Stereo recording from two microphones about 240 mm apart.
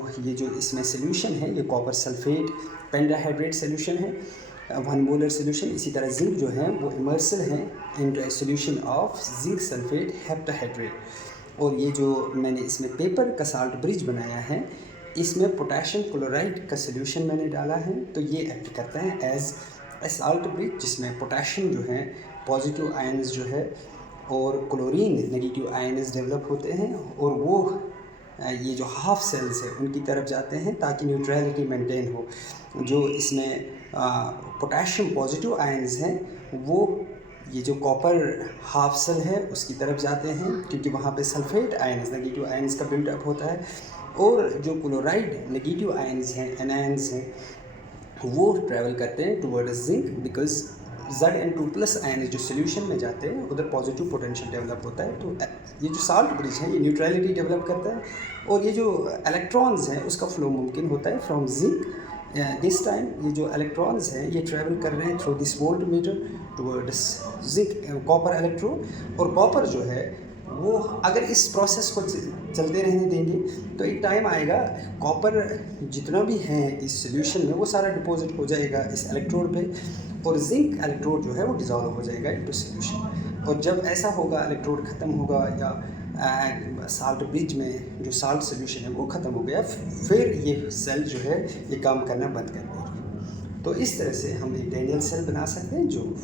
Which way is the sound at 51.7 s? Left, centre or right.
Centre.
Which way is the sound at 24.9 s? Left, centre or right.
Centre.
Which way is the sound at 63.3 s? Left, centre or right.
Centre.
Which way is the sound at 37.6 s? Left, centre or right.
Centre.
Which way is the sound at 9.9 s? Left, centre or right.
Centre.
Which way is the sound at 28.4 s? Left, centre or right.
Centre.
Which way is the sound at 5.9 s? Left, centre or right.
Centre.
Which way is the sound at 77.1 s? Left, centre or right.
Centre.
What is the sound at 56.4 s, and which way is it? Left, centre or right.
Speech, centre.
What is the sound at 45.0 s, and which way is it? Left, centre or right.
Speech, centre.